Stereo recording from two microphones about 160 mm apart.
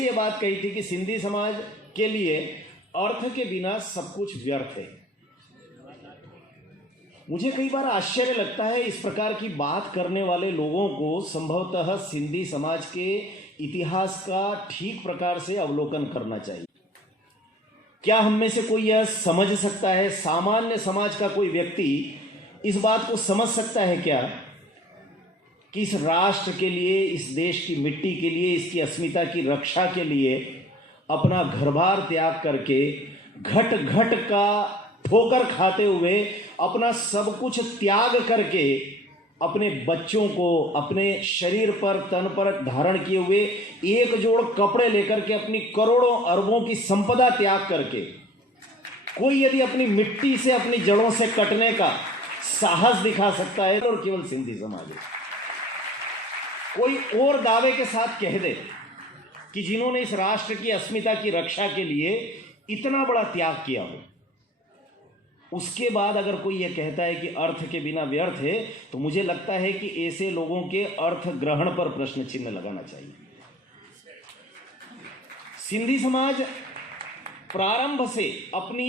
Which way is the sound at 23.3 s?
30° left (ahead or behind).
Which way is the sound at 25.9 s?
35° left (ahead or behind).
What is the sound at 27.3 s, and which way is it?
A man's voice, 40° left (ahead or behind).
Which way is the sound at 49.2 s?
50° left (ahead or behind).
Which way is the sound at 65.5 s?
50° left (ahead or behind).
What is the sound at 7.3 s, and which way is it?
A man's voice, 45° left (ahead or behind).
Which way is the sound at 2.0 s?
45° left (ahead or behind).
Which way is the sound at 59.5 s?
50° left (ahead or behind).